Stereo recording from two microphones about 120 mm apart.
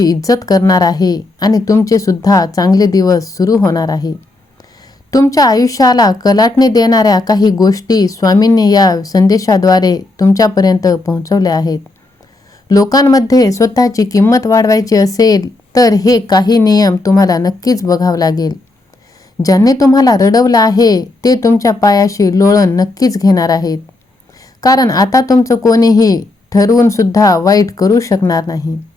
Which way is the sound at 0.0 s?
30° left (ahead or behind).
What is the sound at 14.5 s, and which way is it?
A woman's voice, 30° left (ahead or behind).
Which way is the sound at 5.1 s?
30° left (ahead or behind).